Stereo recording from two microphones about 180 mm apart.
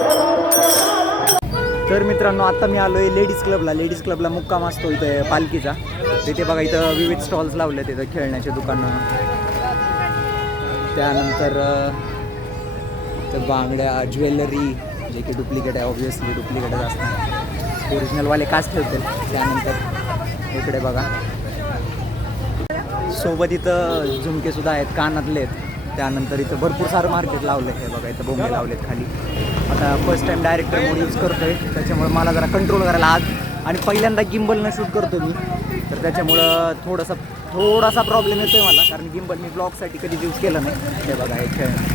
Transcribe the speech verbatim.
तर मित्रांनो आता मी आलो आहे लेडीज क्लबला. लेडीज क्लबला मुक्काम असतो इथं पालखीचा. तिथे बघा इथं विविध स्टॉल्स लावले, तिथं खेळण्याचे दुकानं, त्यानंतर बांगड्या, ज्वेलरी जे की डुप्लिकेट आहे, ऑब्विसली डुप्लिकेटच असणार, ओरिजिनलवाले काच ठेवतील. त्यानंतर इकडे बघा सोबत इथं झुमकेसुद्धा आहेत, कानातले आहेत. त्यानंतर इथं भरपूर सारं मार्केट लावलं आहे. बघा इथं बोंबे लावलेत खाली. आता फर्स्ट टाईम डायरेक्टर मोड यूज करतो आहे, त्याच्यामुळे मला जरा कंट्रोल करायला आज, आणि पहिल्यांदा गिम्बलनं शूट करतो मी, तर त्याच्यामुळं थोडासा थोडासा प्रॉब्लेम येतो आहे मला, कारण गिम्बल मी ब्लॉगसाठी कधी यूज केलं नाही. हे बघा हे खेळ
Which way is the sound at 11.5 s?
25° left (ahead or behind).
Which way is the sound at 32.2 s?
Centre (ahead or behind).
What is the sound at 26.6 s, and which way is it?
Speech, 25° right (ahead or behind).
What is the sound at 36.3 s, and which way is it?
Speech, 5° right (ahead or behind).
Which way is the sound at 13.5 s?
30° left (ahead or behind).